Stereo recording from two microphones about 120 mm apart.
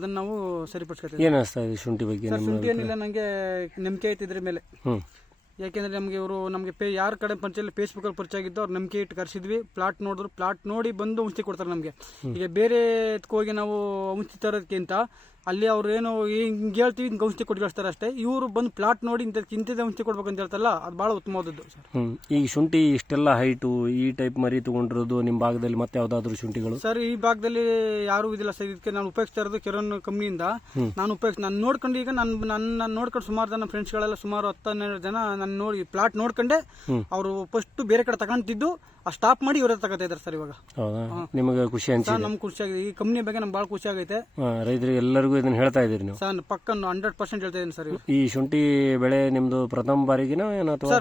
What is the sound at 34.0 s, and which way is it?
Speech, 10° right (ahead or behind).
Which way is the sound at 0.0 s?
10° right (ahead or behind).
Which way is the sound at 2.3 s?
20° right (ahead or behind).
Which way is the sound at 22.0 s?
Centre (ahead or behind).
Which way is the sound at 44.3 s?
5° right (ahead or behind).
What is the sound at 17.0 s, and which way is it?
Speech, 20° right (ahead or behind).